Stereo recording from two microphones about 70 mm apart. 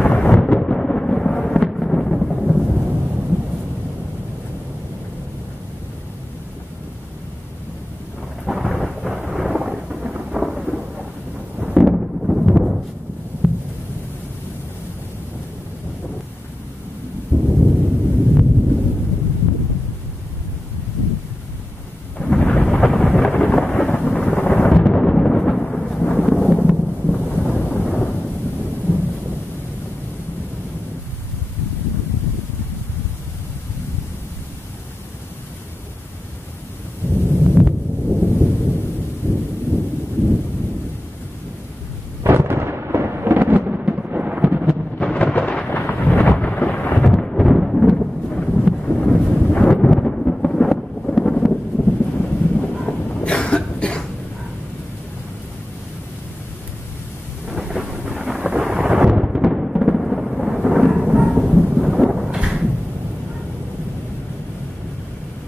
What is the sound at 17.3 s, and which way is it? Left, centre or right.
Thunder, right.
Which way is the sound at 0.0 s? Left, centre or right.
Centre.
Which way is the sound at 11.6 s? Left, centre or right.
Centre.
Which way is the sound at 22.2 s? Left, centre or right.
Centre.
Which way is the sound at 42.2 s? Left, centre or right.
Right.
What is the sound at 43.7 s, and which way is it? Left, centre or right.
Thunder, centre.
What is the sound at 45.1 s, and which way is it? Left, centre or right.
Thunder, centre.